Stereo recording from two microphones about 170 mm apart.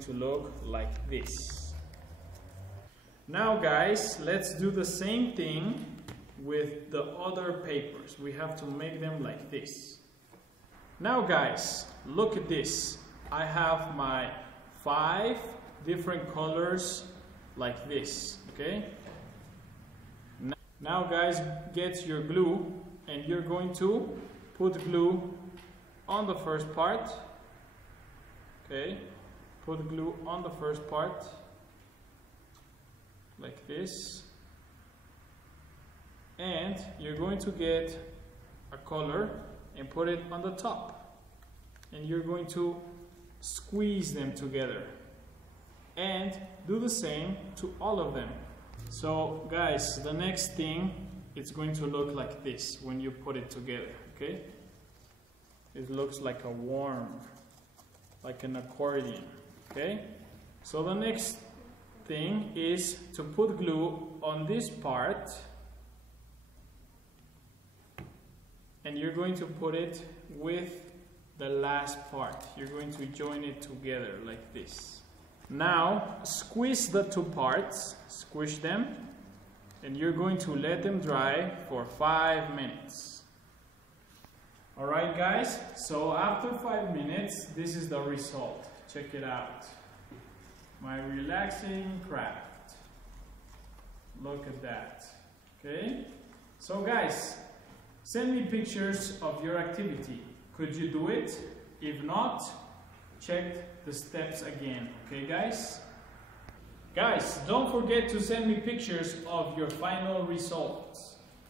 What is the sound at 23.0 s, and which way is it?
Speech, 10° right (ahead or behind).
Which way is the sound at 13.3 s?
15° right (ahead or behind).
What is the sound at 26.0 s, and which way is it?
Speech, 5° right (ahead or behind).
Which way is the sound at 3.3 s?
10° right (ahead or behind).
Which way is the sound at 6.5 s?
15° right (ahead or behind).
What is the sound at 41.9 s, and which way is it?
Speech, 15° right (ahead or behind).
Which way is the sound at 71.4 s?
20° right (ahead or behind).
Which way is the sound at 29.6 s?
10° right (ahead or behind).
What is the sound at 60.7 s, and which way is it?
Speech, 15° right (ahead or behind).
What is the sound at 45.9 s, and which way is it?
Speech, 5° right (ahead or behind).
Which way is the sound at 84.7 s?
15° right (ahead or behind).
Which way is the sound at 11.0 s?
5° right (ahead or behind).